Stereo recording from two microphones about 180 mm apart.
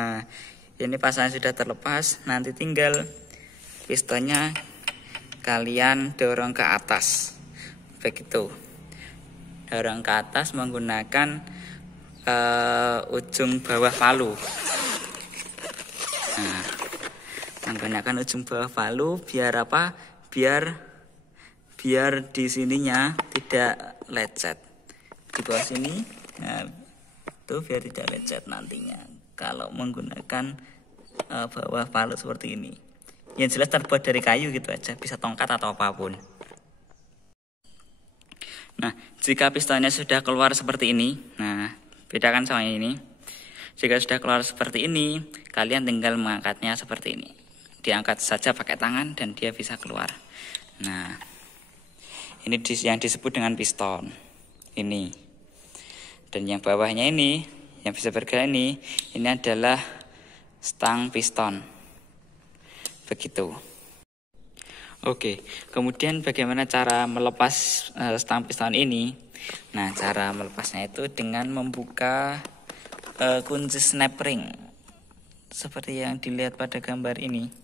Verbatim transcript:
Nah, ini pasangan sudah terlepas, nanti tinggal pistonnya kalian dorong ke atas. Begitu. Dorong ke atas menggunakan uh, ujung bawah palu. Nah, menggunakan ujung bawah palu biar apa? Biar biar di sininya tidak lecet. Di bawah sini, nah, itu biar tidak lecet nantinya kalau menggunakan uh, bawah palu seperti ini. Yang jelas terbuat dari kayu gitu aja, bisa tongkat atau apapun. Nah, jika pistonnya sudah keluar seperti ini, nah bedakan sama ini. Jika sudah keluar seperti ini, kalian tinggal mengangkatnya seperti ini. Diangkat saja pakai tangan dan dia bisa keluar. Nah, ini yang disebut dengan piston. Ini. Dan yang bawahnya ini, yang bisa bergerak ini, ini adalah stang piston. Begitu. Oke, kemudian bagaimana cara melepas uh, stang piston ini? Nah, cara melepasnya itu dengan membuka uh, kunci snap ring seperti yang dilihat pada gambar ini.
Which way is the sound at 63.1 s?
5° right (ahead or behind).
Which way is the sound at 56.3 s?
Centre (ahead or behind).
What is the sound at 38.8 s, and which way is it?
A man's voice, 5° right (ahead or behind).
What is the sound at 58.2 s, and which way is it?
Speech, 5° right (ahead or behind).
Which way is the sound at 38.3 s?
5° right (ahead or behind).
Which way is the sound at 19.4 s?
20° right (ahead or behind).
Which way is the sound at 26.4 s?
15° left (ahead or behind).